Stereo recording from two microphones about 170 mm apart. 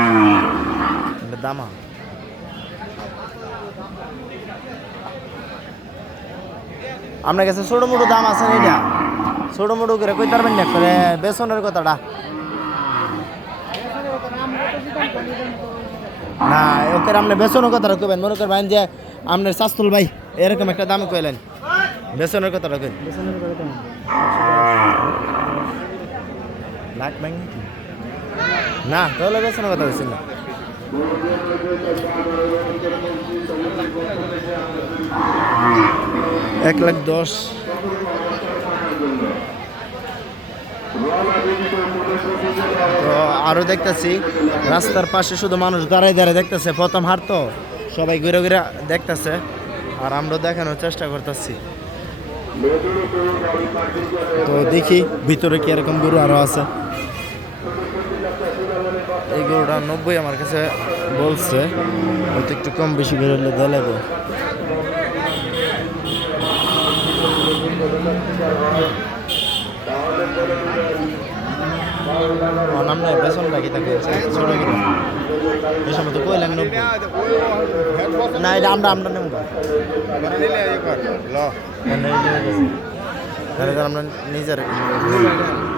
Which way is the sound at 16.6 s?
20° left (ahead or behind).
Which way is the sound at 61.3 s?
45° left (ahead or behind).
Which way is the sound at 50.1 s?
20° left (ahead or behind).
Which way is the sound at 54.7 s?
55° left (ahead or behind).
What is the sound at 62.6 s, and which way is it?
A man's voice, 25° left (ahead or behind).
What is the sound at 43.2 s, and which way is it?
Speech, 25° left (ahead or behind).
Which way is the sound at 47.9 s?
55° left (ahead or behind).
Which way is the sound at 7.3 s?
10° left (ahead or behind).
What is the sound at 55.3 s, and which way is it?
A man's voice, 35° left (ahead or behind).